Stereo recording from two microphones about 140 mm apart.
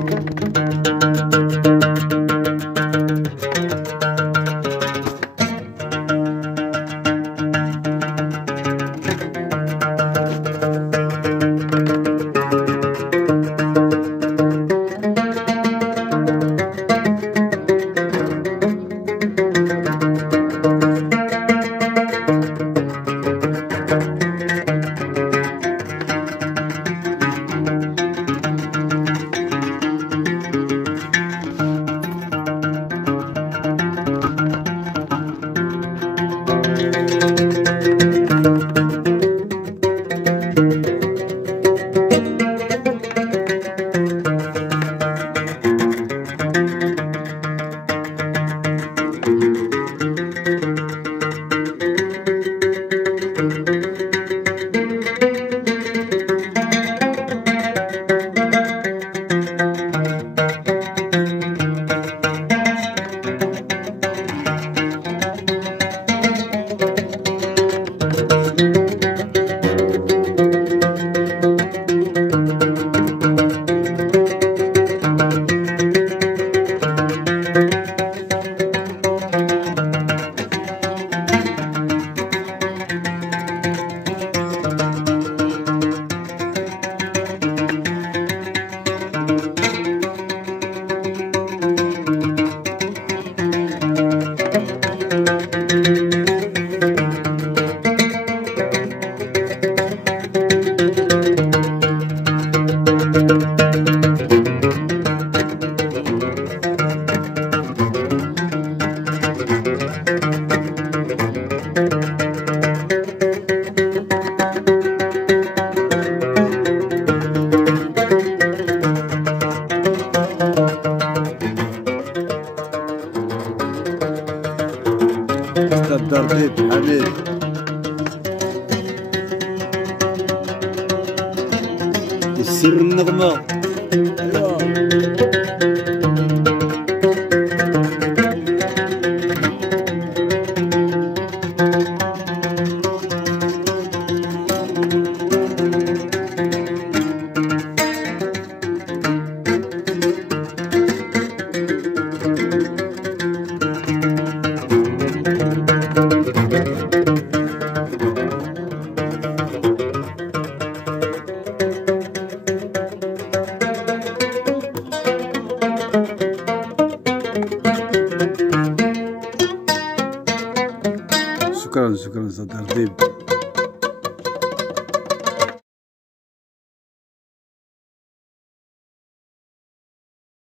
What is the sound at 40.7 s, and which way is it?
Music, 45° right (ahead or behind).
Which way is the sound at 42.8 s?
5° right (ahead or behind).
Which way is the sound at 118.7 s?
15° right (ahead or behind).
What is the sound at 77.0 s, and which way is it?
Music, 25° right (ahead or behind).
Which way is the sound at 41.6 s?
20° right (ahead or behind).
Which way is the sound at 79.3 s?
25° right (ahead or behind).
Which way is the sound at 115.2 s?
5° right (ahead or behind).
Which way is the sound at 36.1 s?
20° right (ahead or behind).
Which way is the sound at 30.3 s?
20° right (ahead or behind).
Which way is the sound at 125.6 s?
10° right (ahead or behind).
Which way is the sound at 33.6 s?
20° right (ahead or behind).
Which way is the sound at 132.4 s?
65° right (ahead or behind).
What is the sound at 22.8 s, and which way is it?
Music, 5° right (ahead or behind).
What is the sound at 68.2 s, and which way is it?
Music, 30° right (ahead or behind).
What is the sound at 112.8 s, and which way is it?
Music, 5° right (ahead or behind).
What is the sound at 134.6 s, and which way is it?
Music, 20° right (ahead or behind).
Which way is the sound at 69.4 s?
40° right (ahead or behind).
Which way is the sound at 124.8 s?
Centre (ahead or behind).